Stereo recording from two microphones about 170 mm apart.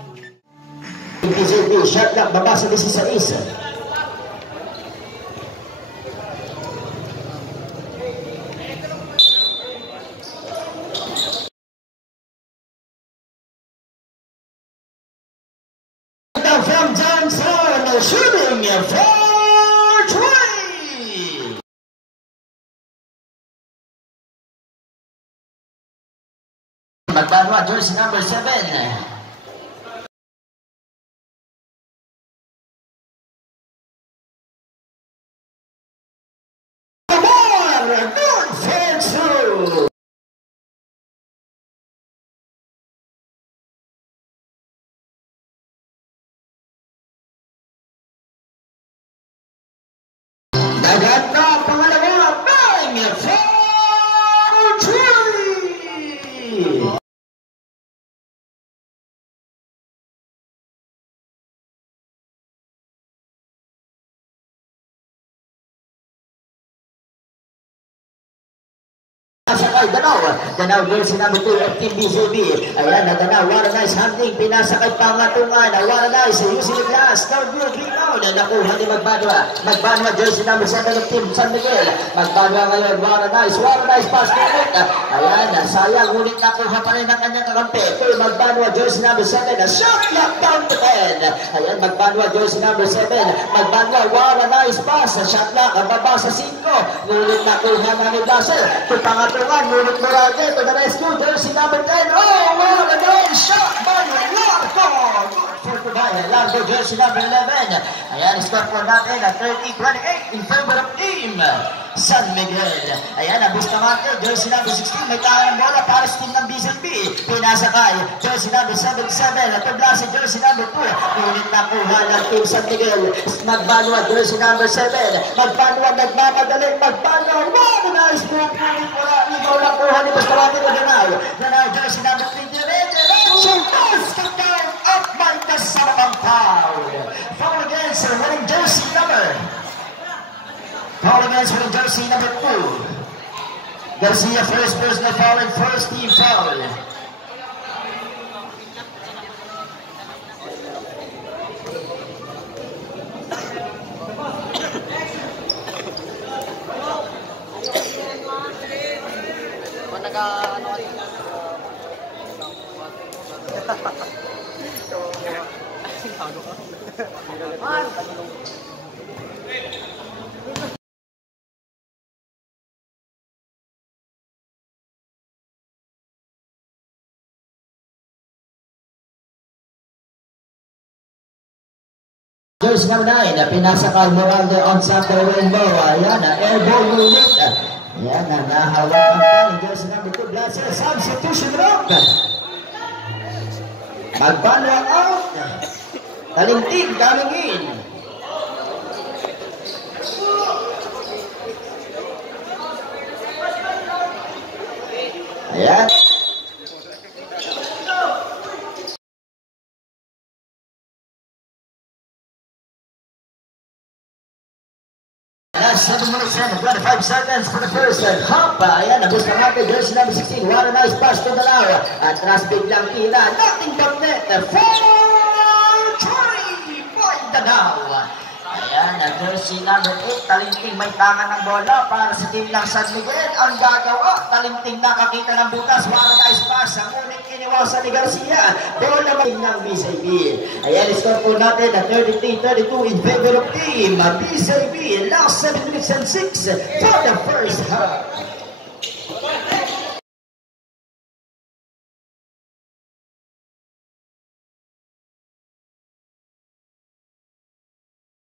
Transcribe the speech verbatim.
Shotgun babasa dieciséis. From downtown, shooting for three. Magbawa, jersey number seven. Naganda pangalawa, bang for three. Pinasakay Danau, Danau jersey number two of Team B C B. Ayan na Danau, what a nice hunting, pinasakay pangatungan, what a nice using the glass, down view, rebound, nakuha ni Magbanwa, Magbanwa jersey number seven of Team San Miguel, Magbanwa ngayon, what a nice, what a nice pass forward. Ayan, sayang, ulit nakuha pa rin ang kanyang kakampi, kay Magbanwa jersey number seven, a shot lock down to ten. Ayan, Magbanwa jersey number seven, Magbanwa, what a nice pass, a shot lock, baba sa cinco, ulit nakuha na ni Blaser, kung pangatungan, Ngunit Morales to the rescue, jersey number ten. Oh, what a nice shot by Largo. Good for Tubaya. Largo, jersey number eleven. Ayan, score for natin at thirty twenty-eight in favor of Team San Miguel. Ayan, Bustamante, jersey number sixteen. May kaya ng bola para sa team ng B C B. Pinasakay, jersey number seventy-seven. At Blasi, jersey number two. Ngunit nakuha ng Team San Miguel. Magbanwa, jersey number seven. Magbanwa, nagmamadaling. Magbanwa, what a nice move. Ngunit wala. Ikaw nakuha ni Bustamante ko Danau. Danau, jersey number three. Diretso, basket down. Up by the Sabang foul. Foul against winning jersey number. Foul against winning jersey number two. Garcia, first personal foul and first team foul. Jersey number nine, pinasakal Moralde on top the rainbow. Ayan, elbow unit. Ayan, nahawakan pa ni jersey number two. Blaser, substitution rock. Magbanwa out. Talintig coming in. Ayan. Last seven minutes and twenty-five seconds for the first and hop. Ayan, Bustamante, jersey number sixteen. What a nice pass to Danau. Atras biglang tira. Nothing but net. four three point Danau. Ayan, jersey number eight. Talinting may tangan ng bola para sa team ng San Miguel. Ang gagawa. Talinting nakakita ng butas. What a nice pass. Ang ulit iniwasan ni Garcia. Bola may ng B C B. Ayan, score po natin na thirty-three thirty-two in favor of team B C B. Last seven minutes and six for the first half.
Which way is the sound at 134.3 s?
50° left (ahead or behind).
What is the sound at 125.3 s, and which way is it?
Music, 45° right (ahead or behind).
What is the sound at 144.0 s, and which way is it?
A man's voice, 55° left (ahead or behind).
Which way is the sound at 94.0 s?
35° right (ahead or behind).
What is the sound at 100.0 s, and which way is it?
Speech, 20° right (ahead or behind).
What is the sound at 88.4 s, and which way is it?
A man's voice, 40° right (ahead or behind).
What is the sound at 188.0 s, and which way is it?
Speech, 40° right (ahead or behind).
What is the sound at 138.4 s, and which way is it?
Speech, 50° left (ahead or behind).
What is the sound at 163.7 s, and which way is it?
Chatter, 20° right (ahead or behind).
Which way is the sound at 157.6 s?
25° right (ahead or behind).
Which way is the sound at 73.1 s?
50° left (ahead or behind).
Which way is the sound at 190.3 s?
40° right (ahead or behind).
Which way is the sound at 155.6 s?
10° right (ahead or behind).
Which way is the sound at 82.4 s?
30° right (ahead or behind).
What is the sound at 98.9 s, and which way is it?
Speech, 5° right (ahead or behind).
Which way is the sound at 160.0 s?
Centre (ahead or behind).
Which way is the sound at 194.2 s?
40° right (ahead or behind).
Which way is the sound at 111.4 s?
40° left (ahead or behind).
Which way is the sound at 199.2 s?
45° left (ahead or behind).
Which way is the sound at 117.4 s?
50° left (ahead or behind).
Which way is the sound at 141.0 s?
50° left (ahead or behind).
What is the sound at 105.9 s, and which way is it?
Speech, 40° right (ahead or behind).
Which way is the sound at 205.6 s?
40° right (ahead or behind).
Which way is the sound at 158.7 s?
65° right (ahead or behind).